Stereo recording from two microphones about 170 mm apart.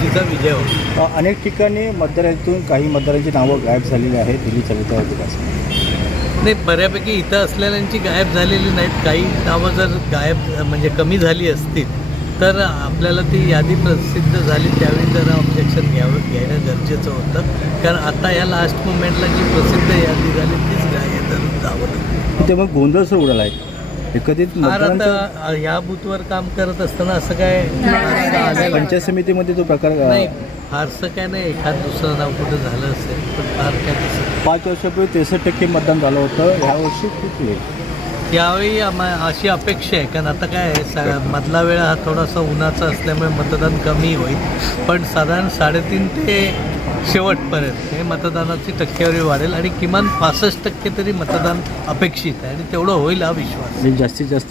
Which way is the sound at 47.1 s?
Centre (ahead or behind).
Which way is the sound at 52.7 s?
Centre (ahead or behind).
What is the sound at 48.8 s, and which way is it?
Speech, 5° right (ahead or behind).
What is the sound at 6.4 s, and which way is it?
Speech, 5° right (ahead or behind).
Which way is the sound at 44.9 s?
5° right (ahead or behind).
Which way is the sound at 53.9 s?
50° left (ahead or behind).